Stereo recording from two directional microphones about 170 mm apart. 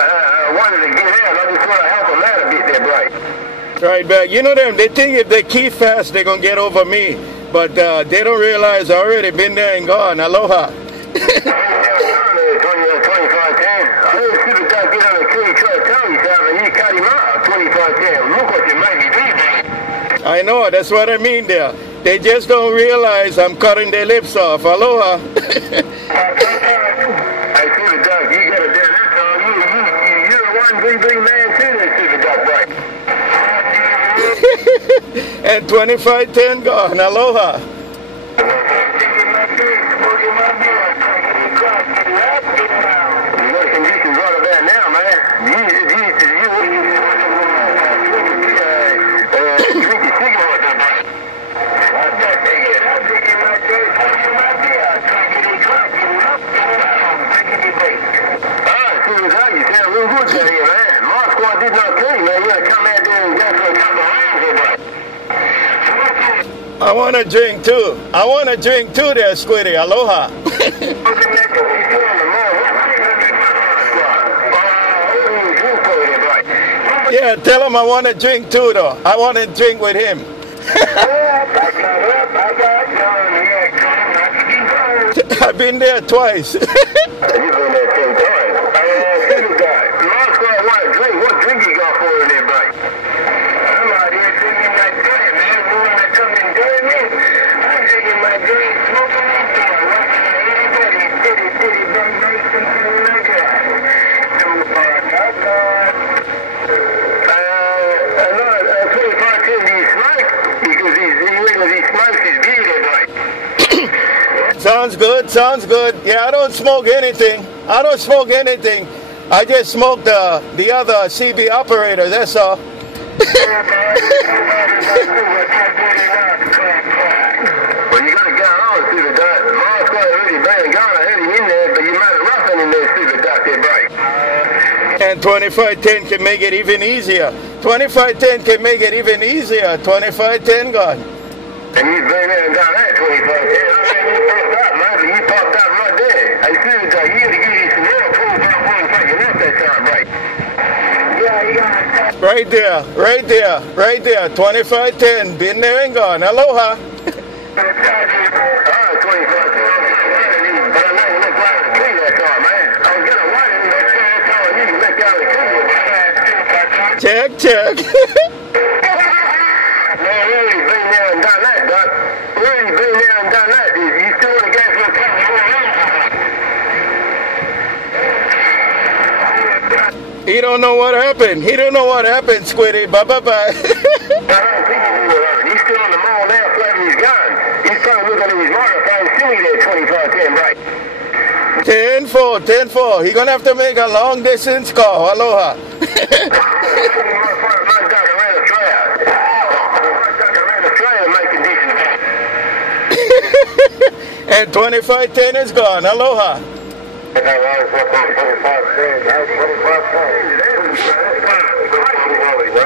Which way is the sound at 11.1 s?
25° right (ahead or behind).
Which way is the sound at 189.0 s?
50° right (ahead or behind).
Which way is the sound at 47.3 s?
40° right (ahead or behind).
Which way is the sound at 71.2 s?
45° right (ahead or behind).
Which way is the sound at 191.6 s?
25° right (ahead or behind).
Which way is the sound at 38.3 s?
45° right (ahead or behind).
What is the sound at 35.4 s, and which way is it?
A man's voice, 25° right (ahead or behind).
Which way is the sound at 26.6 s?
45° right (ahead or behind).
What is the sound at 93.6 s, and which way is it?
Radio, 40° right (ahead or behind).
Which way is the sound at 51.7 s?
40° right (ahead or behind).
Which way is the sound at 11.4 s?
45° right (ahead or behind).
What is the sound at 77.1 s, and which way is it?
A man's voice, 25° right (ahead or behind).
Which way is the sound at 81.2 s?
40° right (ahead or behind).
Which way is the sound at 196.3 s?
50° right (ahead or behind).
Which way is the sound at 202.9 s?
25° right (ahead or behind).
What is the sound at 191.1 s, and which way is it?
Radio, 45° right (ahead or behind).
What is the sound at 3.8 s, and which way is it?
Speech, 25° right (ahead or behind).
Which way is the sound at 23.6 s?
25° right (ahead or behind).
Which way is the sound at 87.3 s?
45° right (ahead or behind).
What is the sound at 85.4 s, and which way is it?
A man's voice, 25° right (ahead or behind).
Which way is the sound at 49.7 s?
40° right (ahead or behind).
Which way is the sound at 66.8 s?
25° right (ahead or behind).